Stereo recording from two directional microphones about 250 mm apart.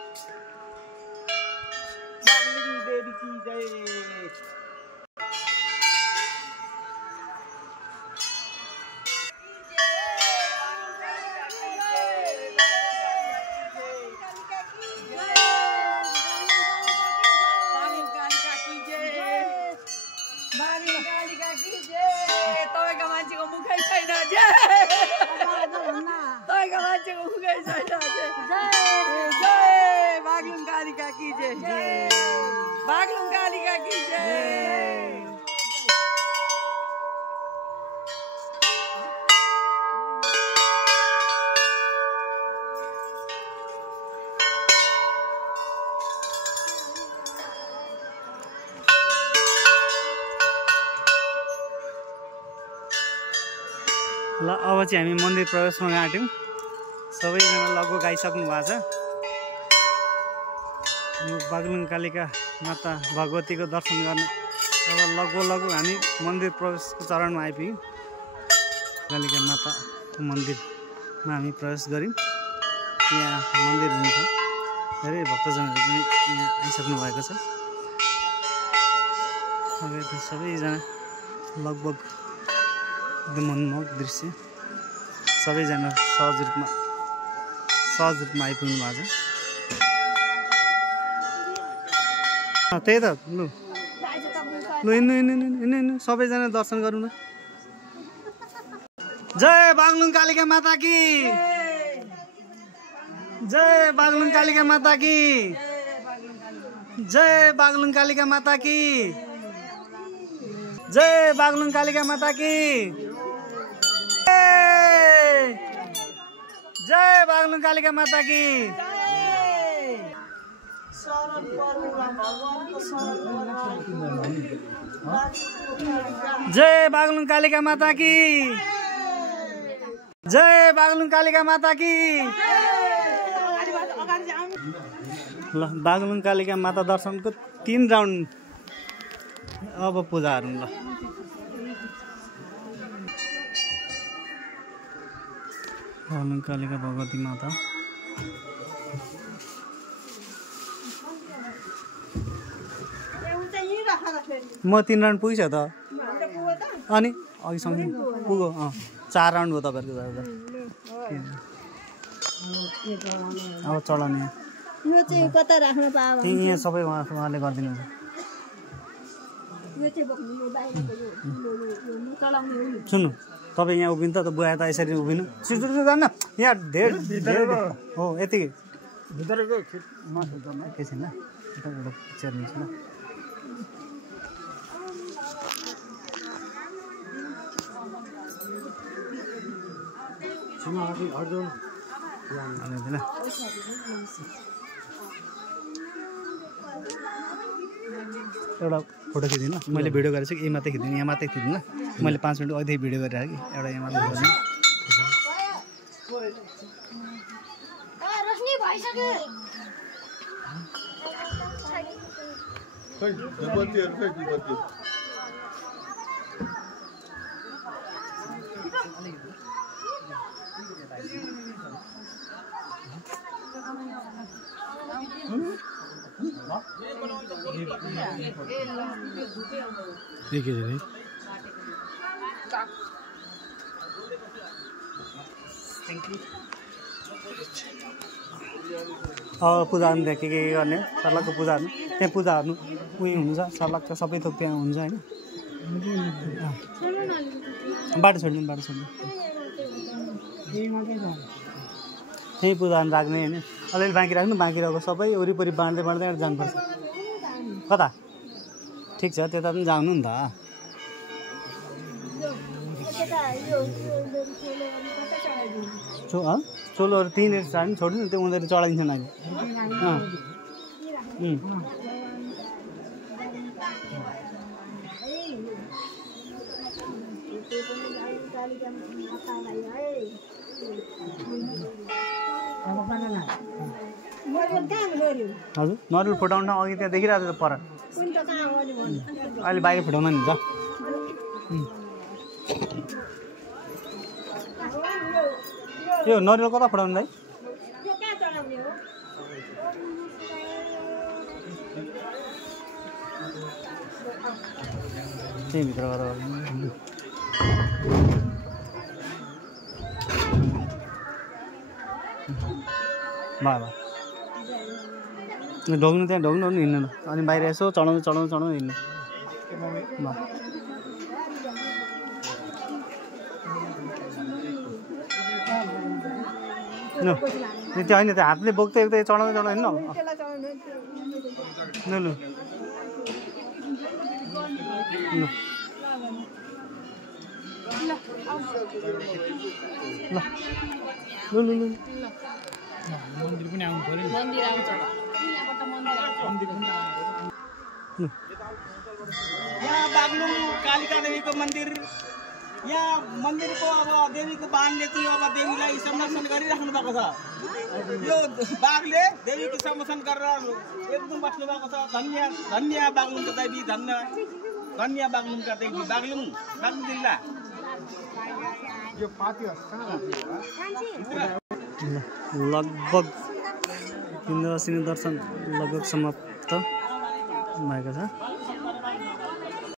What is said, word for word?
देवी की जय। तपाईँको मान्छेको मुखै छैन तपाईँको मान्छेको मुखै छैन जय बागलुङ कालिका की जय बागलुङ कालिका की जय। ल अब चाहिँ हामी मन्दिर प्रवेशमा आँट्यौँ। सबैजना लगभग आइसक्नु भएको छ। बागलुङ कालिका माता भगवतीको दर्शन गर्न अब लगभग लगभग हामी मन्दिर प्रवेशको चरणमा आइपुग्यौँ। कालिका माताको मन्दिरमा हामी प्रवेश गऱ्यौँ। यहाँ मन्दिर हुन्छ, धेरै भक्तजनहरू पनि यहाँ आइसक्नु भएको छ। अब यता सबैजना लगभग एकदम मनमोहक दृश्य, सबैजना सहज रूपमा सहज रूपमा आइपुग्नु भएको छ। त्यही त लु लु हिँड्नु हिँड्नु हिँड्नु हिँड्नु सबैजना दर्शन गरौँ न। जय बागलुङ कालिका माता की जय बागलुङ कालिका माता की जय बागलुङ कालिका माता की जय बागलुङ कालिका माता की जय बागलुङ कालिका माता की। जय बागलुङ कालिका माता की जय बागलुङ कालिका माता की। ल बागलुङ कालिका माता दर्शनको तीन राउन्ड अब पूजाहरू ल बागलुङ कालिका भगवती माता म तीन राउन्ड पुगिसक्यो त अनि अघिसँग पुग्यो अँ चार राउन्ड हो तपाईँहरूको अब चढाउने यो चाहिँ कता राख्न पायो यहाँ सबै उहाँ उहाँले गरिदिनुहुन्छ। सुन्नु तपाईँ यहाँ उभिनु त बुवा त यसरी उभिनु छिटो छिटो जान्न यहाँ धेरै हो यतिकै भित्रको के छैन एउटा पिक्चर हुन्छ ल एउटा फोटो खिचिदिनु ल मैले भिडियो गरेको छु कि यही मात्रै खिचिदिनु यहाँ मात्रै खिचिदिनु ल मैले पाँच मिनट अझै भिडियो गरिरहेको कि एउटा यहाँ मात्रै रोशनी भइसक्यो खै धुपत्तीहरु खै धुपत्ती देखिए नहीं थैंक यू अब पूजा गर्नु के के गर्ने सर्लकको पूजा गर्नु त्यहाँ पूजा गर्नु उयो हुन्छ सर्लक त सबै थोक त्यहाँ हुन्छ हैन बाटो छोड्नु बाटो छोड्नु त्यही पूजा गर्नु राख्ने हैन अलिअलि बाँकी राख्नु बाँकी रहेको सबै वरिपरि बाँड्दै बाँड्दै जानुपर्छ कता ठिक छ त्यता पनि जानु नि त चो चोलोहरू त्यहीँनिर छ नि छोड्नु त्यो उनीहरू चढाइदिन्छन् अहिले हजुर नरिवल फुटाउन अघि त्यहाँ देखिरहेको छ पर अहिले बाहिर फुटाउन नि हुन्छ यो नरिवल कता फुटाउनु दाइ त्यही भित्र बाबा ढोग्नु त्यहाँ ढोग्नु हिँड्नु न अनि बाहिर यसो चढाउनु चढाउनु चढाउनु हिँड्नु ल त्यो होइन त्यो हातले बोक्दै बोक्दै चढाउँदै चढाउनु न लु ल लु लु मन्दिर पनि आउनु पर्यो मन्दिर आउँछ यहाँबाट मन्दिर पनि आउनु पर्यो यहाँ बागलुङ कालिका देवीको मन्दिर यहाँ मन्दिरको अब देवीको बाणले चाहिँ अब देवीलाई संरक्षण गरिराख्नु भएको छ यो बाघले देवीको संरक्षण गरेर एकदम बस्नु भएको छ धन्य धन्य बागलुङका देवी धन्य धन्य बागलुङका देवी बागलुङ बागलुङ जिल्ला यो पाती लगभग इन्द्रसिंह दर्शन लगभग समाप्त भएको छ।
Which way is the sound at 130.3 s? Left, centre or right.
Centre.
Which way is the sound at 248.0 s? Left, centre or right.
Left.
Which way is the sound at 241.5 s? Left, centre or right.
Centre.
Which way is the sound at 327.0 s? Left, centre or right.
Left.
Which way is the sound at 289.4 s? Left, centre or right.
Centre.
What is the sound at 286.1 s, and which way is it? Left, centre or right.
A man's voice, centre.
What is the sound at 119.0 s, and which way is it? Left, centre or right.
Music, right.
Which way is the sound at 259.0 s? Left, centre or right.
Left.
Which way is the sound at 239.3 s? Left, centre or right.
Centre.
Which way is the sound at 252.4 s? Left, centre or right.
Left.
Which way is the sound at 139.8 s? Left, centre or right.
Centre.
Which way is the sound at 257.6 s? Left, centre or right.
Centre.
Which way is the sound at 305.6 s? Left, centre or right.
Left.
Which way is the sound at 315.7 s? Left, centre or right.
Left.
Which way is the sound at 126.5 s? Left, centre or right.
Centre.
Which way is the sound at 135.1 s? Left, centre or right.
Centre.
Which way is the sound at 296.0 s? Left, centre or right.
Left.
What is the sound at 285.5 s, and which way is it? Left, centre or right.
A man's voice, left.